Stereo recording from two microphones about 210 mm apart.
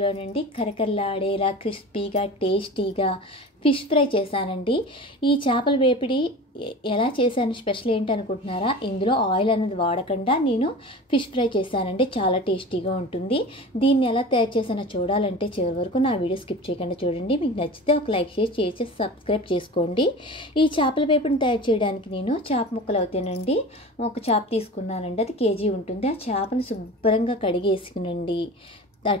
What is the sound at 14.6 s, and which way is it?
A woman's voice, 25° left (ahead or behind).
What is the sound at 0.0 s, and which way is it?
A woman's voice, 25° left (ahead or behind).